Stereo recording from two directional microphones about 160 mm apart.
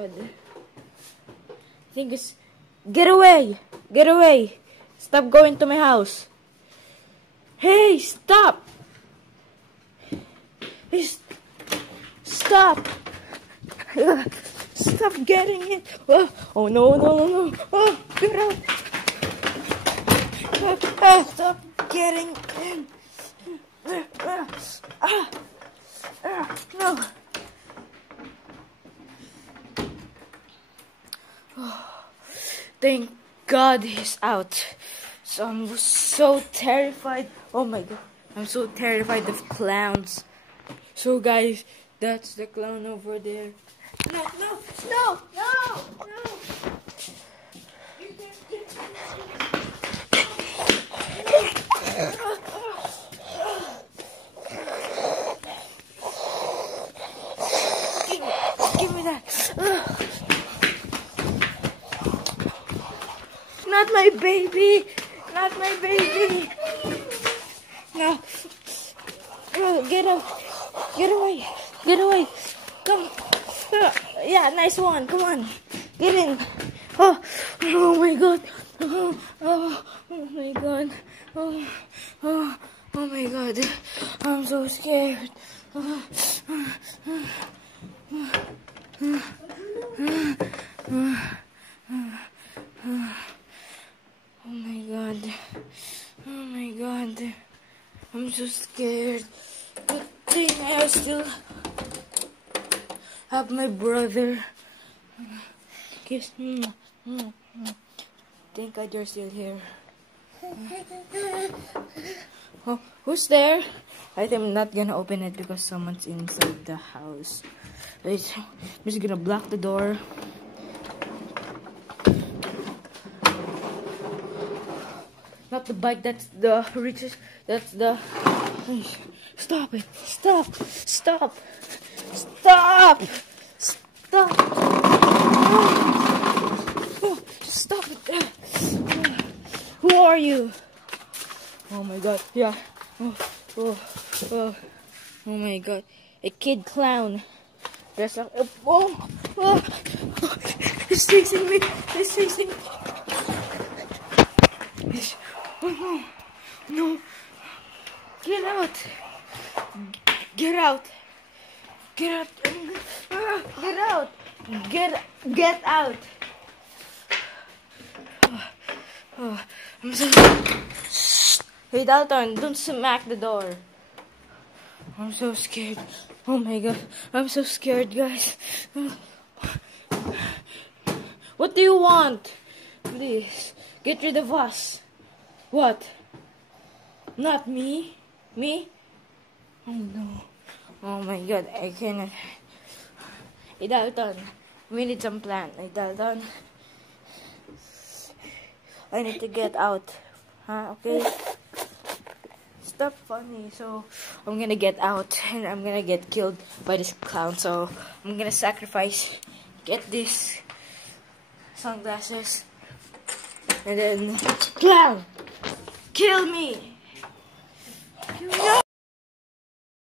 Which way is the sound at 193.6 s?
45° right (ahead or behind).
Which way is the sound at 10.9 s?
40° right (ahead or behind).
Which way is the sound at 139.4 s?
50° right (ahead or behind).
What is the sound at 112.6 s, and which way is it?
Speech, 20° right (ahead or behind).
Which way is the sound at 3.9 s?
35° right (ahead or behind).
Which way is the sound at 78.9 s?
40° right (ahead or behind).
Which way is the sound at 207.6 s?
10° right (ahead or behind).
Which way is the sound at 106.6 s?
30° right (ahead or behind).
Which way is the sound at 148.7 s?
40° right (ahead or behind).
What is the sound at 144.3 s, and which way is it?
Speech, 50° right (ahead or behind).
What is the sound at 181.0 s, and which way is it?
A woman's voice, 35° right (ahead or behind).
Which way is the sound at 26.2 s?
20° right (ahead or behind).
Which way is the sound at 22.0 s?
50° right (ahead or behind).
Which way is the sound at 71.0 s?
50° right (ahead or behind).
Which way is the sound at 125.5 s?
25° right (ahead or behind).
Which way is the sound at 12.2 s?
30° right (ahead or behind).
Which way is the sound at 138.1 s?
45° left (ahead or behind).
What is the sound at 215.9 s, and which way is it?
Speech, centre (ahead or behind).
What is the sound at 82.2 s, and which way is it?
Speech, 20° right (ahead or behind).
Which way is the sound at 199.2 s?
15° right (ahead or behind).